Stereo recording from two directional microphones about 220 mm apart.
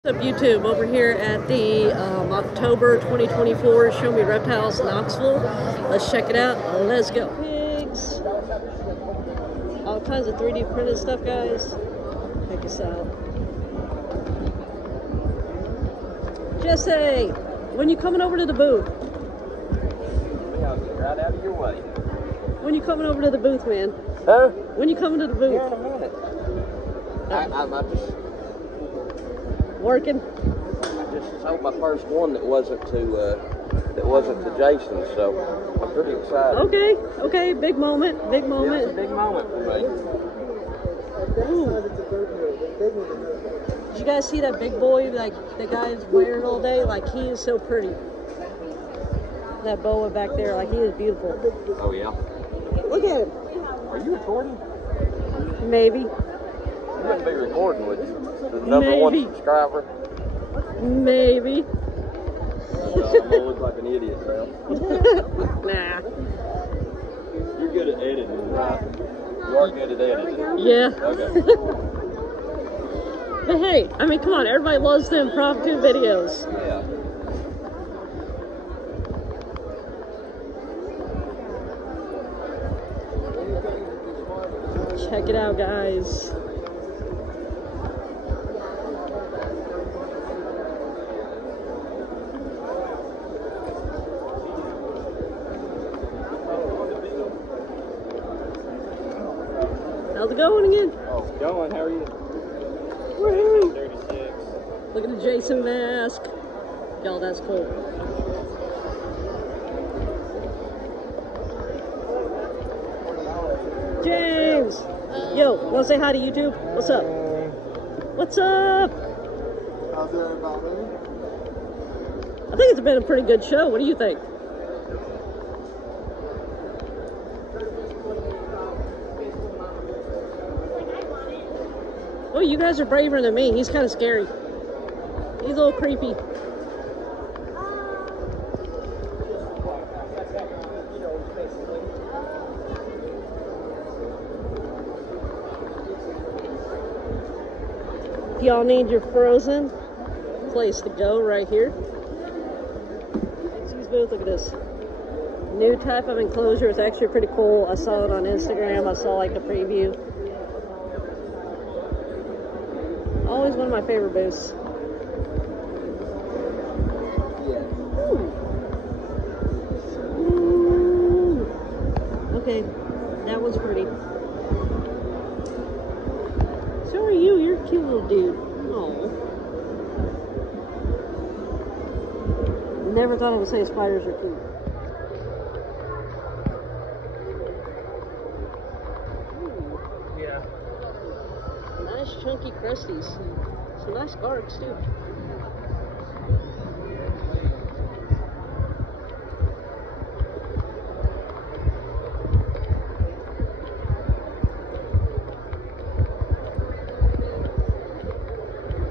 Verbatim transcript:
What's up, YouTube? Over here at the um, October twenty twenty-four Show Me Reptiles Knoxville. Let's check it out. Let's go. Pigs. All kinds of three D printed stuff, guys. Check this out. Jesse, when you coming over to the booth? I'll get right out of your way. When you coming over to the booth, man? Huh? When you coming to the booth? Here in a minute. I, I'm, I'm just... working. I just sold my first one that wasn't to uh, that wasn't to Jason, so I'm pretty excited. Okay, okay, big moment, big moment. Yeah, it's a big moment for me. Ooh. Did you guys see that big boy, like the guy's wearing all day? Like, he is so pretty. That boa back there, like, he is beautiful. Oh yeah. Look at him. Are you recording? Maybe. You wouldn't be recording, would you? The number Maybe. one subscriber? Maybe. No, I'm gonna look like an idiot, Sam. Nah. You're good at editing, right? You are good at editing. Yeah. Okay. But hey, I mean, come on, everybody loves them impromptu videos. Yeah. Check it out, guys. How's it going again? Oh, it's going. How are you? Woohoo! thirty-six. Look at the Jason mask. Y'all, that's cool. James! Yo, wanna say hi to YouTube? What's up? What's up? How's everybody? I think it's been a pretty good show. What do you think? Oh, you guys are braver than me. He's kind of scary. He's a little creepy. If y'all need your frozen place to go, right here. Excuse me, look at this. New type of enclosure. It's actually pretty cool. I saw it on Instagram. I saw like the preview. Always one of my favorite booths. Ooh. Okay, that one's pretty. So are you. You're a cute little dude. Oh. Never thought I would say spiders are cute. Nice chunky crusties. Some nice guards too.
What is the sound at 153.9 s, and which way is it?
Speech, 10° left (ahead or behind).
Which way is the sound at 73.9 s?
10° left (ahead or behind).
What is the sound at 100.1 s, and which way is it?
Speech, 10° left (ahead or behind).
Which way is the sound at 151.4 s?
20° right (ahead or behind).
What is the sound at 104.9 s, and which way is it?
A woman's voice, 20° left (ahead or behind).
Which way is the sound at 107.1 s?
5° right (ahead or behind).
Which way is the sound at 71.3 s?
20° left (ahead or behind).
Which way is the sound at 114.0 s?
35° left (ahead or behind).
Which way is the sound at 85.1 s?
30° left (ahead or behind).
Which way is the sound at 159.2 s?
35° left (ahead or behind).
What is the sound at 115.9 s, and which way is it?
Speech, 35° left (ahead or behind).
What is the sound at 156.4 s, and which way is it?
Speech, 10° left (ahead or behind).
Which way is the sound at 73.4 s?
20° left (ahead or behind).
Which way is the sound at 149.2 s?
30° left (ahead or behind).